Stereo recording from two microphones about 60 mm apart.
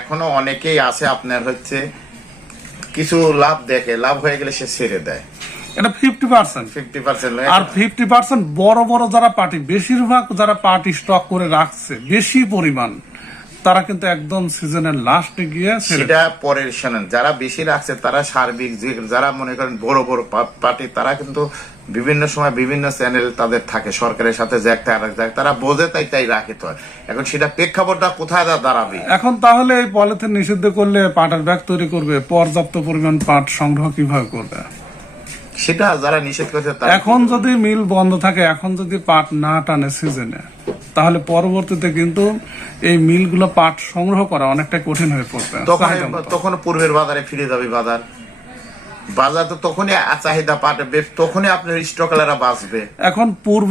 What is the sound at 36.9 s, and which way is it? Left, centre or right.
A man's voice, left.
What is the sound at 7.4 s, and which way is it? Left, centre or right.
Speech, left.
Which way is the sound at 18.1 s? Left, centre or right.
Centre.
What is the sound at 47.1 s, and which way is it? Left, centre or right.
A man's voice, centre.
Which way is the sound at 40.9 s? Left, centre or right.
Left.